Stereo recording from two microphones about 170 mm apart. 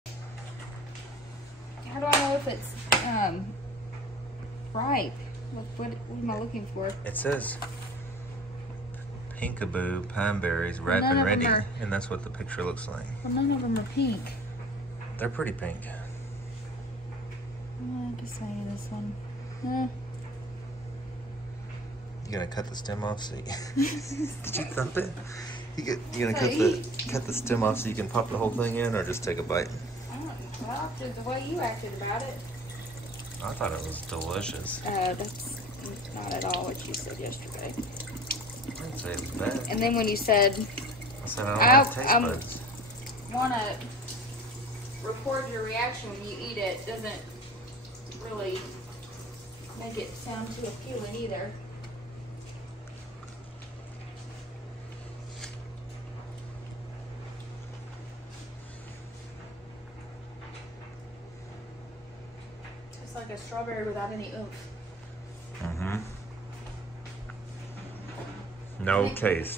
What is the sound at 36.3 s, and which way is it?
Speech, 60° left (ahead or behind).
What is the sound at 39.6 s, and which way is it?
Speech, 60° left (ahead or behind).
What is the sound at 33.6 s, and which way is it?
Speech, 5° left (ahead or behind).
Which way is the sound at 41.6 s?
60° left (ahead or behind).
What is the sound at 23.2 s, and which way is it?
Speech, 25° left (ahead or behind).